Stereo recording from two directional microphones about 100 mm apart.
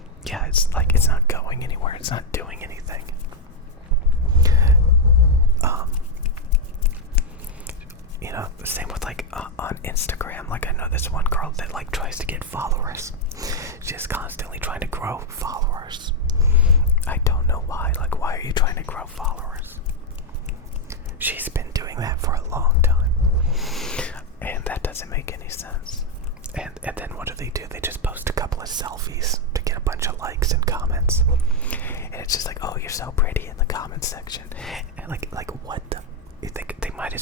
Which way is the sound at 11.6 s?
Centre (ahead or behind).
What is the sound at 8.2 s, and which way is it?
Whispering, 30° right (ahead or behind).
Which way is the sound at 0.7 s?
20° left (ahead or behind).